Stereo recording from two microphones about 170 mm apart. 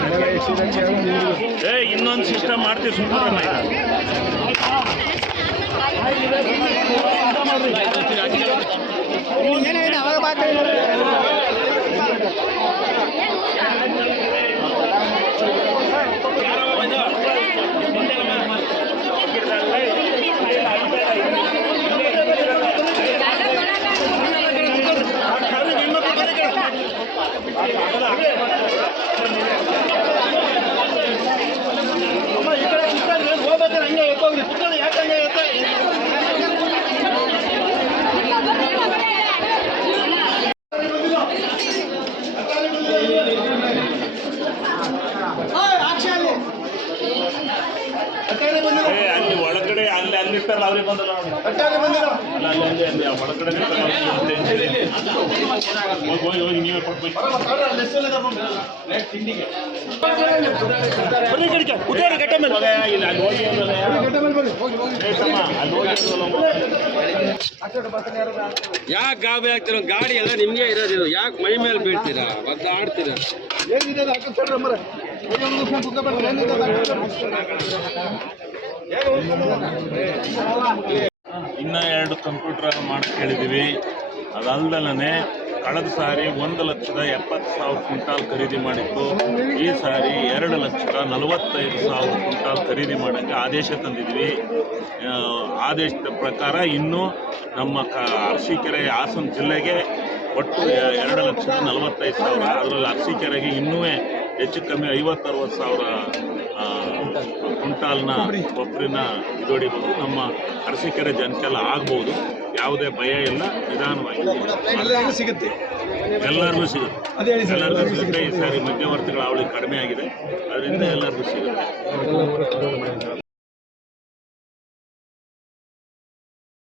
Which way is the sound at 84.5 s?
10° left (ahead or behind).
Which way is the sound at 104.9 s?
Centre (ahead or behind).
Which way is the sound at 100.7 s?
5° left (ahead or behind).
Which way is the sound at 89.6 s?
10° left (ahead or behind).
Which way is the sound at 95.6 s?
5° left (ahead or behind).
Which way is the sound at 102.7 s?
5° left (ahead or behind).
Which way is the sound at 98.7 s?
5° left (ahead or behind).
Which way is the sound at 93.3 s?
10° left (ahead or behind).